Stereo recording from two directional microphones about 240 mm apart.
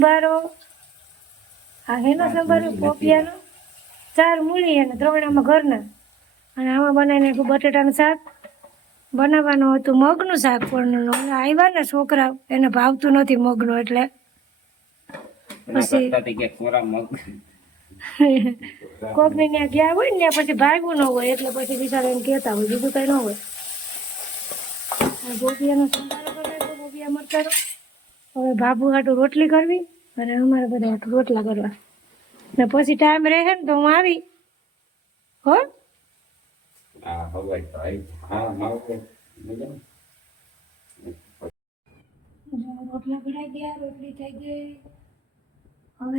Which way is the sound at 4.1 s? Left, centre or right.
Centre.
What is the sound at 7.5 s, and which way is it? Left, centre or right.
Speech, centre.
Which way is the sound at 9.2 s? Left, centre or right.
Centre.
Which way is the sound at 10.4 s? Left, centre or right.
Right.